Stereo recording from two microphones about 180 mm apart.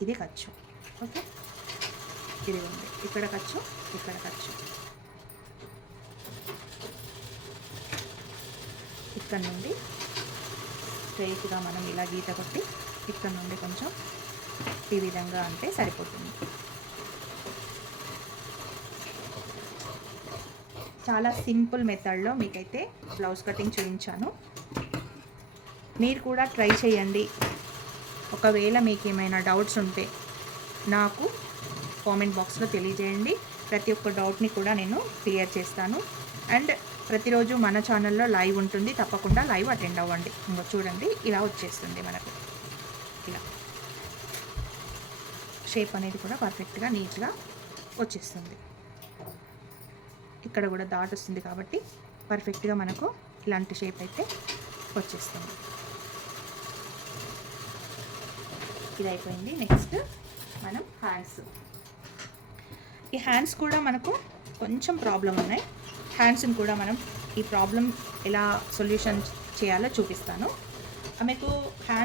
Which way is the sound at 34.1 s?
45° right (ahead or behind).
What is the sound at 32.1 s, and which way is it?
Speech, 90° right.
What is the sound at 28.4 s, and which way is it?
Speech, 75° right (ahead or behind).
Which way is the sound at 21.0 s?
75° right (ahead or behind).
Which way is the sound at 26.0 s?
50° right (ahead or behind).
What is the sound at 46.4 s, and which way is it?
Speech, 70° right (ahead or behind).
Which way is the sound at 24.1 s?
55° right (ahead or behind).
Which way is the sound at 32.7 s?
75° right (ahead or behind).